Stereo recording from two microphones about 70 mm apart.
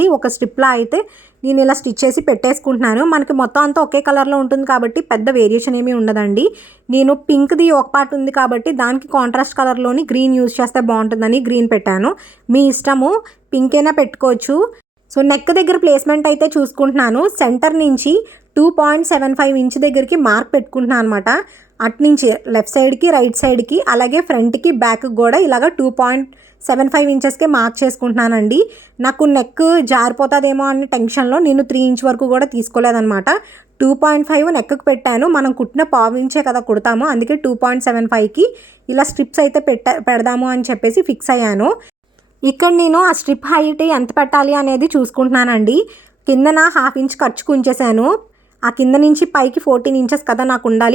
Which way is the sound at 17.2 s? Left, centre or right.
Right.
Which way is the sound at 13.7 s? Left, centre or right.
Right.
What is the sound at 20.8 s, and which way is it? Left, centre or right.
Speech, right.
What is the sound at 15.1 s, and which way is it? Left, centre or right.
A woman's voice, right.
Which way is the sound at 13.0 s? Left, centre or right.
Centre.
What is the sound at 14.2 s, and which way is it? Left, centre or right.
Speech, right.